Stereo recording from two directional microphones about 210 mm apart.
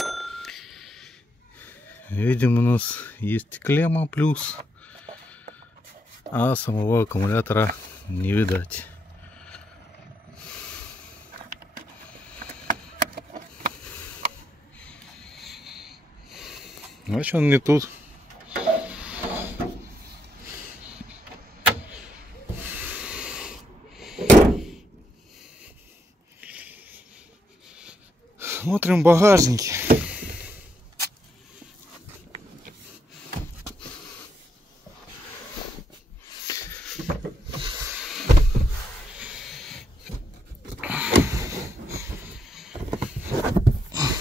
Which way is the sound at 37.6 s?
20° right (ahead or behind).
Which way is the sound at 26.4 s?
5° right (ahead or behind).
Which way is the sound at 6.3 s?
10° left (ahead or behind).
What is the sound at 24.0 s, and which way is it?
Door, centre (ahead or behind).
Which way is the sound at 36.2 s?
15° left (ahead or behind).